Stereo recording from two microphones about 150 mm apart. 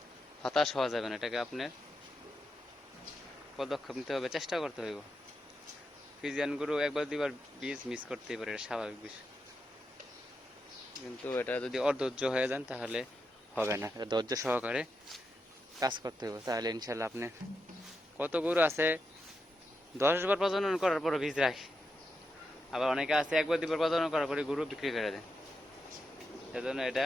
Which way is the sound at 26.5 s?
5° right (ahead or behind).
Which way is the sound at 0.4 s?
Centre (ahead or behind).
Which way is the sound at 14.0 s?
30° right (ahead or behind).